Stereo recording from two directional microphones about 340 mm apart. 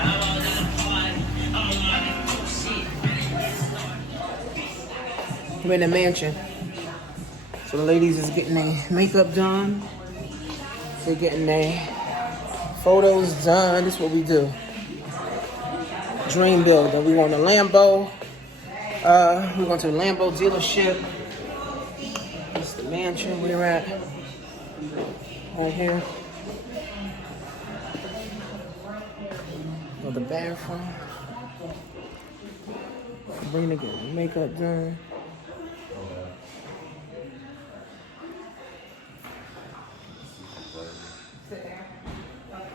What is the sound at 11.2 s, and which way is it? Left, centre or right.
Speech, centre.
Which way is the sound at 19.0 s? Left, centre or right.
Centre.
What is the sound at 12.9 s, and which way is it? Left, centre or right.
Speech, centre.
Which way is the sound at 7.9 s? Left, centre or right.
Centre.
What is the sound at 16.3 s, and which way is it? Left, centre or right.
A man's voice, left.